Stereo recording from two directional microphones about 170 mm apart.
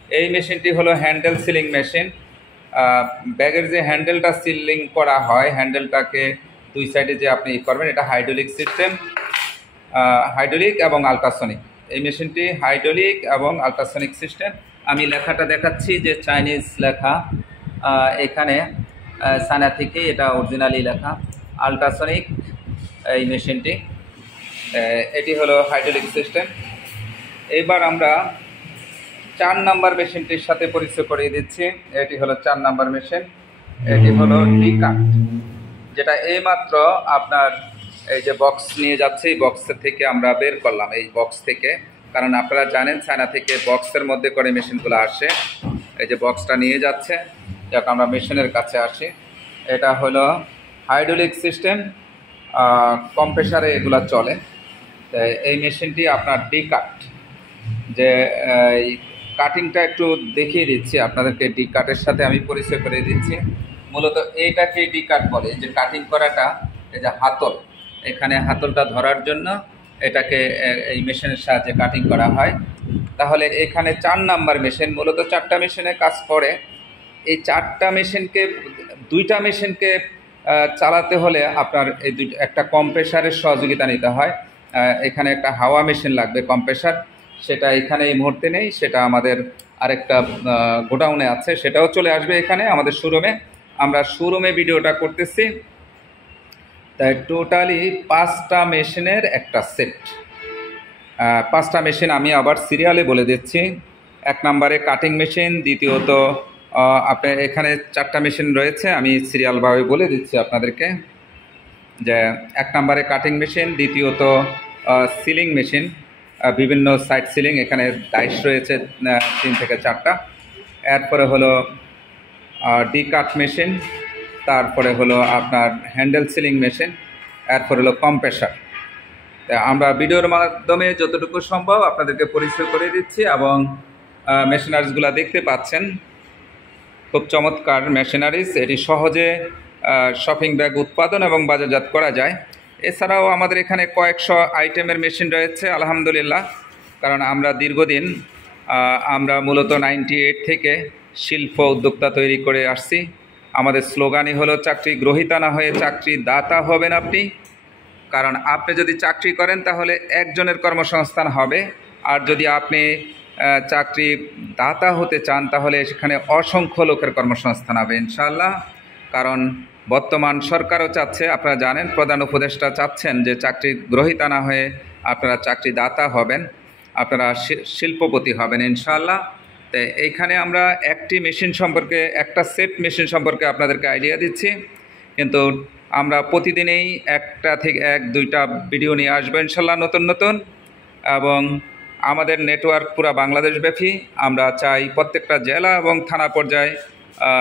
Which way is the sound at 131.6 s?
5° left (ahead or behind).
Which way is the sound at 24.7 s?
Centre (ahead or behind).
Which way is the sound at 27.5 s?
5° right (ahead or behind).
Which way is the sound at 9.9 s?
Centre (ahead or behind).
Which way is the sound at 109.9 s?
10° left (ahead or behind).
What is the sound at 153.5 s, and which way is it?
A man's voice, 5° right (ahead or behind).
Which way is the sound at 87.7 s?
25° right (ahead or behind).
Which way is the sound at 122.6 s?
10° right (ahead or behind).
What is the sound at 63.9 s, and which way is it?
Speech, centre (ahead or behind).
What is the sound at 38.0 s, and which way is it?
Speech, 15° right (ahead or behind).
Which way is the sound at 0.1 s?
Centre (ahead or behind).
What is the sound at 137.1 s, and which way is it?
A man's voice, 5° right (ahead or behind).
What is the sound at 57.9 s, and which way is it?
A man's voice, 10° right (ahead or behind).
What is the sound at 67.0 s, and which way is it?
A man's voice, 5° left (ahead or behind).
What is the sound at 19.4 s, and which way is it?
A man's voice, 15° left (ahead or behind).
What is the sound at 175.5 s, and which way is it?
A man's voice, 5° left (ahead or behind).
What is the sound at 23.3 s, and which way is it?
Speech, 35° left (ahead or behind).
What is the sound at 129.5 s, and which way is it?
A man's voice, 5° right (ahead or behind).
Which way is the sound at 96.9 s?
15° right (ahead or behind).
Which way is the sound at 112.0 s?
5° right (ahead or behind).